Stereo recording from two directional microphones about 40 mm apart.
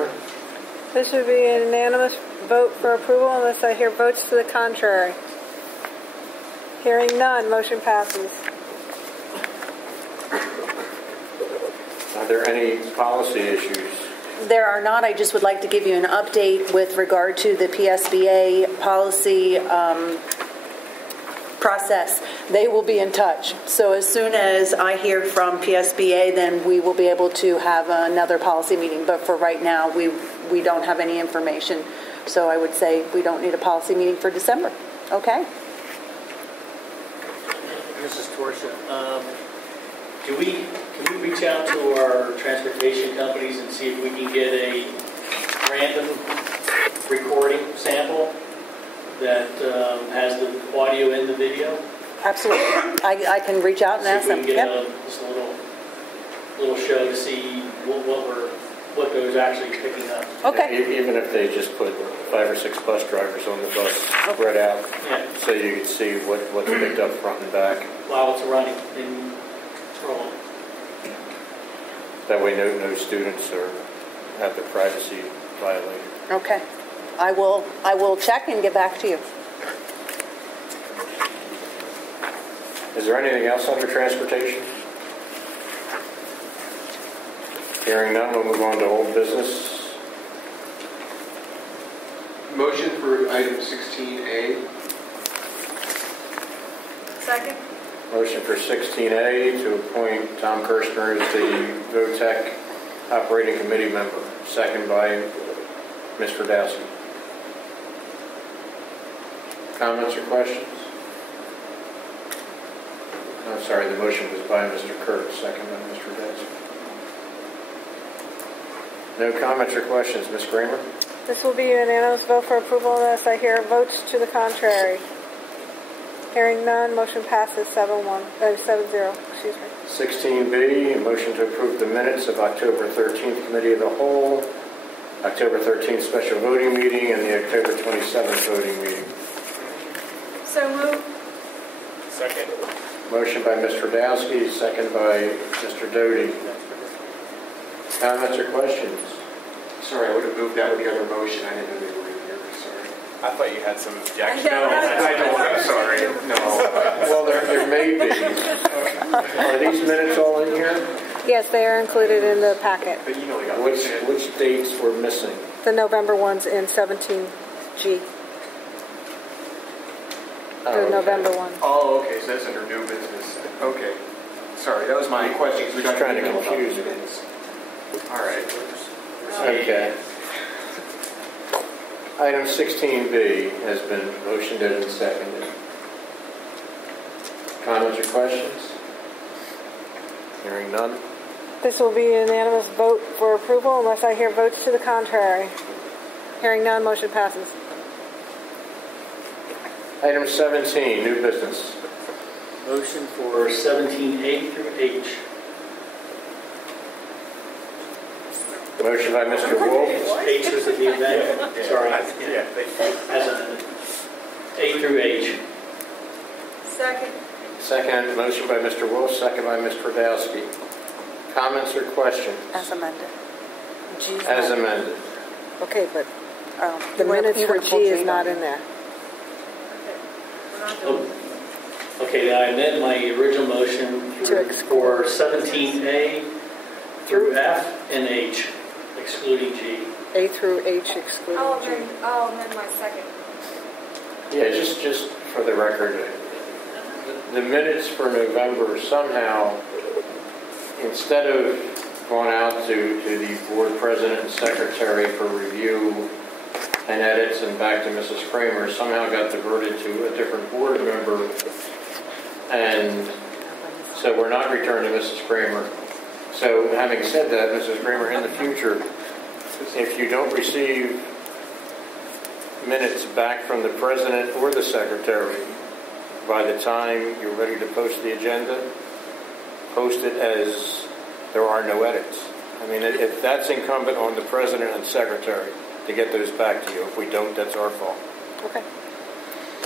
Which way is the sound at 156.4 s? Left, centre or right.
Right.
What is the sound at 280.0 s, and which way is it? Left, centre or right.
Speech, centre.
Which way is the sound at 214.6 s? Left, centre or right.
Centre.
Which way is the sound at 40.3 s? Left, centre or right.
Centre.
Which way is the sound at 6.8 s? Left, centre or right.
Left.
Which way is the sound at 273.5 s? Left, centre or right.
Centre.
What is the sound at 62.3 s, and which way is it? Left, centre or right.
A woman's voice, right.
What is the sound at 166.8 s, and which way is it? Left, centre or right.
Speech, left.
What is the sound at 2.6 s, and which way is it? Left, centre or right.
Speech, centre.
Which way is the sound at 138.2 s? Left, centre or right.
Left.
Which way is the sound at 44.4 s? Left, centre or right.
Centre.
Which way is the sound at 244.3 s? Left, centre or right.
Centre.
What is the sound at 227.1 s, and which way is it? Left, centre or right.
A woman's voice, left.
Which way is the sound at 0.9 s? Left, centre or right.
Left.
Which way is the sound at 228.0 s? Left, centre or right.
Left.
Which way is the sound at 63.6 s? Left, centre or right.
Left.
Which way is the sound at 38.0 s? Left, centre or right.
Right.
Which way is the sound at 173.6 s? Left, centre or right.
Right.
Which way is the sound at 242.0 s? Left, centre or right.
Right.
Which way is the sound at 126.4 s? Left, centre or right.
Left.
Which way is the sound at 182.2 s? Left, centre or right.
Centre.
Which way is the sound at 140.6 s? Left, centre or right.
Right.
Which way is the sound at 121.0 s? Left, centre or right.
Left.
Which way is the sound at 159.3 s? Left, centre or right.
Centre.